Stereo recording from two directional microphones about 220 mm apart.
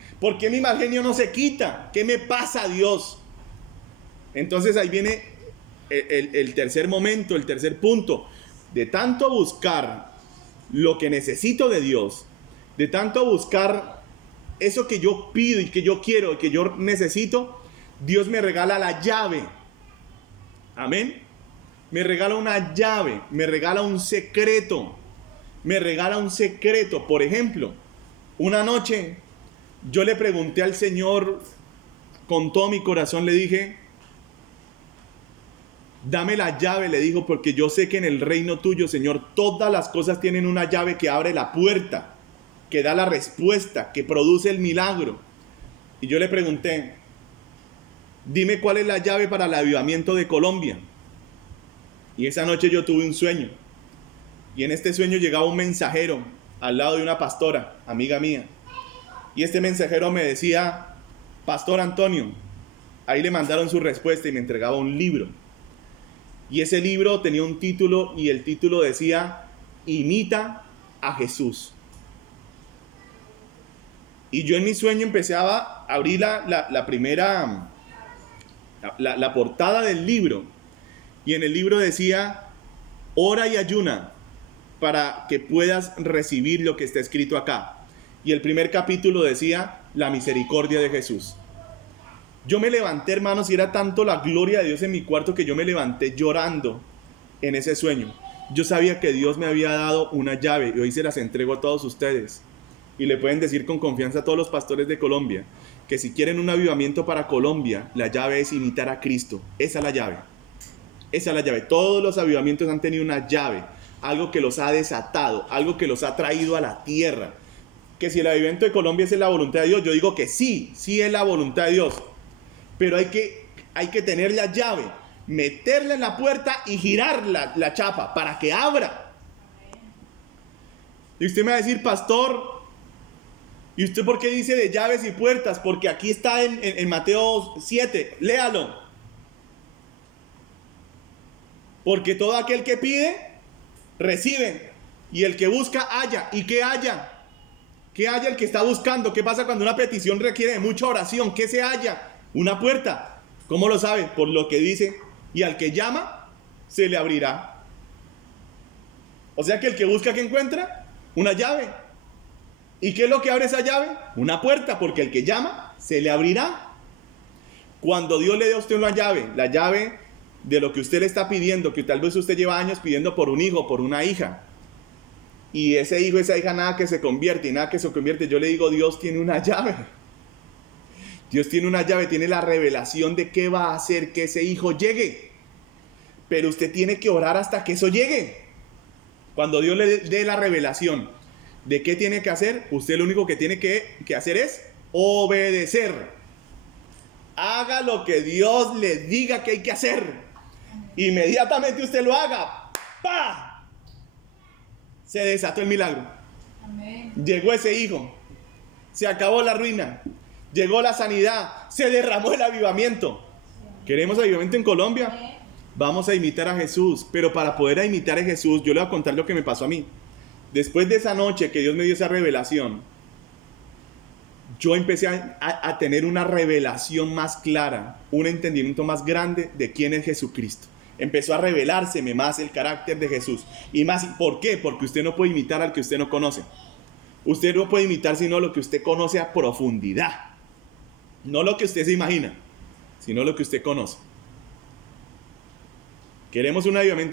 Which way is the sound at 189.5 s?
15° right (ahead or behind).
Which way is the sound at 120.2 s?
10° right (ahead or behind).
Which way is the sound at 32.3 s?
20° right (ahead or behind).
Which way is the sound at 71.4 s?
25° right (ahead or behind).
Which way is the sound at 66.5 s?
10° right (ahead or behind).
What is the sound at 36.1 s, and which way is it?
A man's voice, 15° right (ahead or behind).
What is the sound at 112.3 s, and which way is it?
A man's voice, 20° right (ahead or behind).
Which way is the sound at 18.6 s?
5° right (ahead or behind).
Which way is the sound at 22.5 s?
20° right (ahead or behind).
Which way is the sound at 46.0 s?
15° right (ahead or behind).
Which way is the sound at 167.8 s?
10° right (ahead or behind).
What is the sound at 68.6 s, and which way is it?
Speech, 15° right (ahead or behind).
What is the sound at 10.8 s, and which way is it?
Speech, 15° right (ahead or behind).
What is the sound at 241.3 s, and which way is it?
A man's voice, 10° right (ahead or behind).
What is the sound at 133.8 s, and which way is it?
Speech, 15° right (ahead or behind).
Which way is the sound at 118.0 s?
30° right (ahead or behind).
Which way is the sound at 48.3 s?
10° right (ahead or behind).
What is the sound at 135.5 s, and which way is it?
Speech, 10° right (ahead or behind).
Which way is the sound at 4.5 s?
10° right (ahead or behind).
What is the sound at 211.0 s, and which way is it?
Speech, 10° right (ahead or behind).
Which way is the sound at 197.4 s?
5° right (ahead or behind).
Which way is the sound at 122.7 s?
20° right (ahead or behind).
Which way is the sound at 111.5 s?
20° right (ahead or behind).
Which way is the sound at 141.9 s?
15° right (ahead or behind).